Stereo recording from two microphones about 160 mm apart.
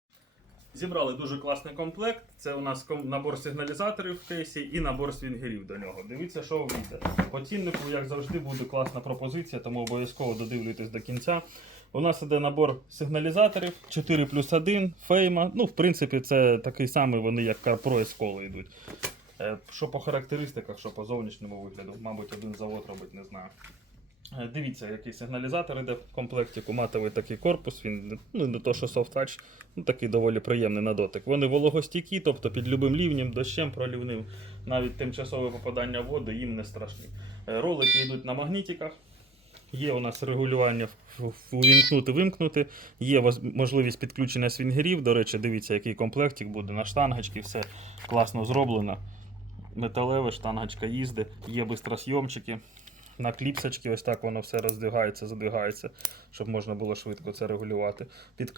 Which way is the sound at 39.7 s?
35° right (ahead or behind).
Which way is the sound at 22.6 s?
40° right (ahead or behind).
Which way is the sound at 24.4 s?
35° right (ahead or behind).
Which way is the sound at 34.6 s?
35° right (ahead or behind).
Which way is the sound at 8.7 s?
40° right (ahead or behind).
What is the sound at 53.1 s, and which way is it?
Speech, 55° right (ahead or behind).